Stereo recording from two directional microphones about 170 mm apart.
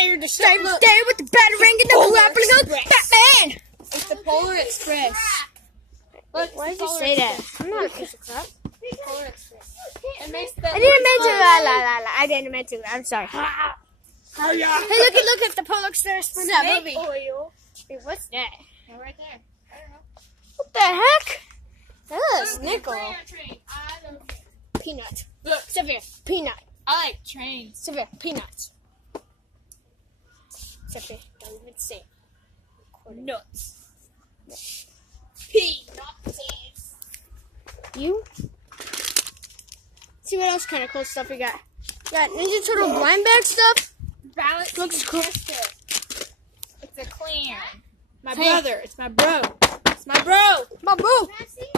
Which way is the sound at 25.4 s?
35° right (ahead or behind).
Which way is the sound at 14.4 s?
40° right (ahead or behind).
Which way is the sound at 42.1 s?
25° right (ahead or behind).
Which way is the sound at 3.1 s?
15° right (ahead or behind).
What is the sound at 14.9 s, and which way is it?
A woman's voice, 20° right (ahead or behind).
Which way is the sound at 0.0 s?
25° right (ahead or behind).